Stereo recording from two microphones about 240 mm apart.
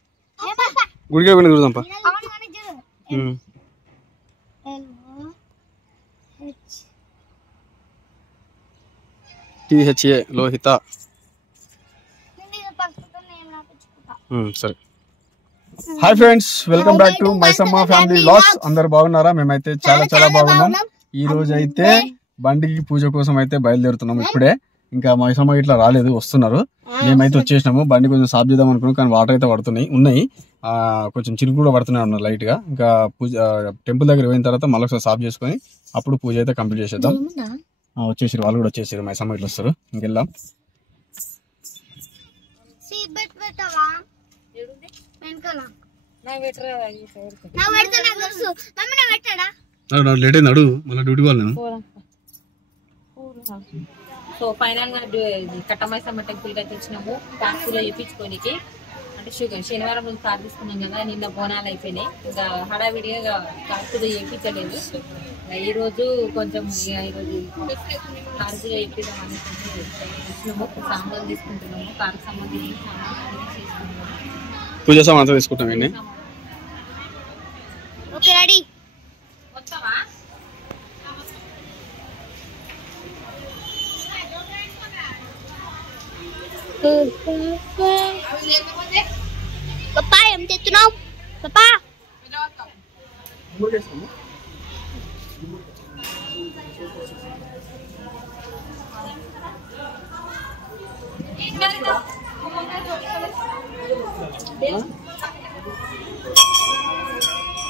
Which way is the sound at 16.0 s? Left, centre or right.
Centre.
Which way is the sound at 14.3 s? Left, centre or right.
Centre.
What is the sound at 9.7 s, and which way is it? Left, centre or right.
Speech, centre.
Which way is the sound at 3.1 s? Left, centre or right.
Centre.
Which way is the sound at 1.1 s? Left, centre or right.
Centre.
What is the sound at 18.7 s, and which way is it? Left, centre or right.
Speech, centre.